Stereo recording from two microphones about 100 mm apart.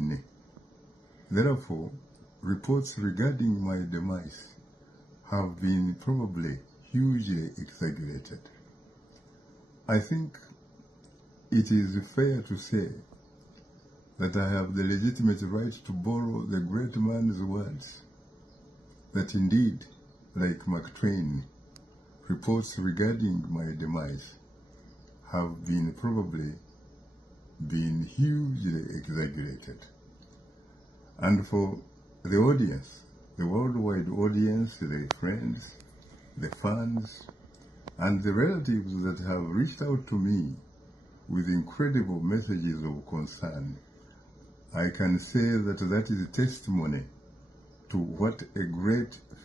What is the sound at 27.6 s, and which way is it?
Speech, 30° left (ahead or behind).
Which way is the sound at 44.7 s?
30° left (ahead or behind).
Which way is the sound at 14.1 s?
35° left (ahead or behind).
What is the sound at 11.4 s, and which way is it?
Speech, 35° left (ahead or behind).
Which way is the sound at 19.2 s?
35° left (ahead or behind).